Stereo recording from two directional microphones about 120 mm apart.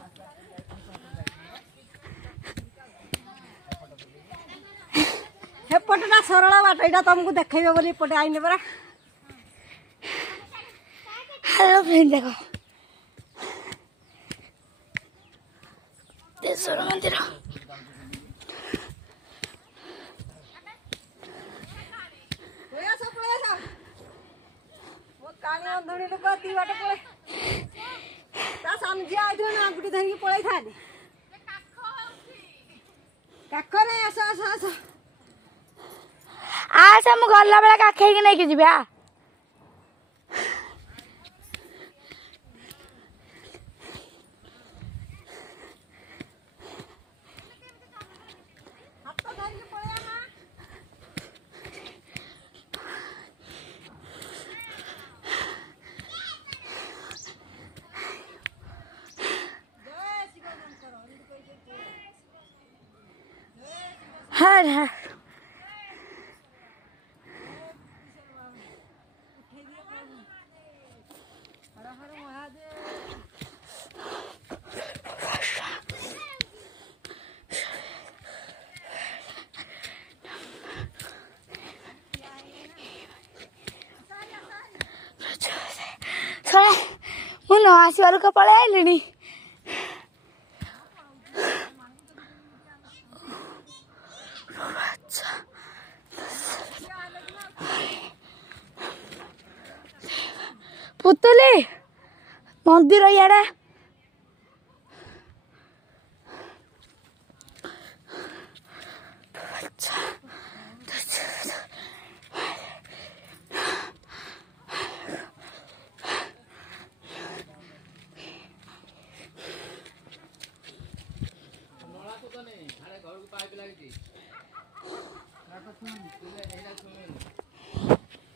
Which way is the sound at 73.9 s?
5° right (ahead or behind).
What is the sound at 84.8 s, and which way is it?
Whispering, 30° right (ahead or behind).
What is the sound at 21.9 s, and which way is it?
Basketball bounce, 20° right (ahead or behind).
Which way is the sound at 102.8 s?
30° right (ahead or behind).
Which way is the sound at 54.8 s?
70° right (ahead or behind).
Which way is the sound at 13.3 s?
25° right (ahead or behind).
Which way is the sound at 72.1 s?
5° right (ahead or behind).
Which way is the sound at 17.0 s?
30° left (ahead or behind).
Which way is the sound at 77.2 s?
55° right (ahead or behind).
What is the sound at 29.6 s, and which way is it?
A child's voice, 25° right (ahead or behind).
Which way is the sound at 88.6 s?
35° left (ahead or behind).